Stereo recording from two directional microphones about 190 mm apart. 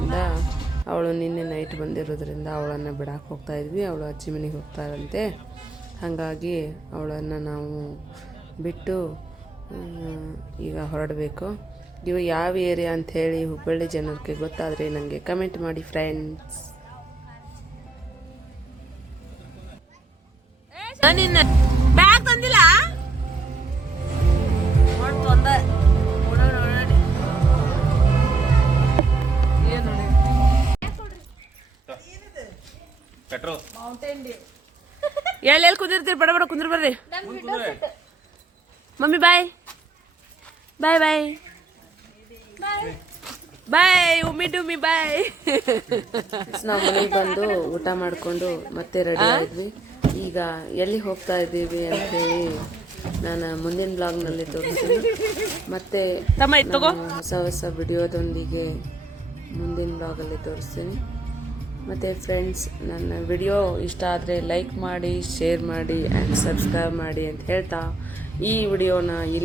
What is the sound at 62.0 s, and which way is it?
Speech, 15° left (ahead or behind).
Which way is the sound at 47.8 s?
10° left (ahead or behind).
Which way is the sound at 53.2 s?
10° left (ahead or behind).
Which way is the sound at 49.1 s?
20° right (ahead or behind).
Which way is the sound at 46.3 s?
20° right (ahead or behind).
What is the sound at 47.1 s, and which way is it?
A woman's voice, 35° left (ahead or behind).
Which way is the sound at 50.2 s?
10° left (ahead or behind).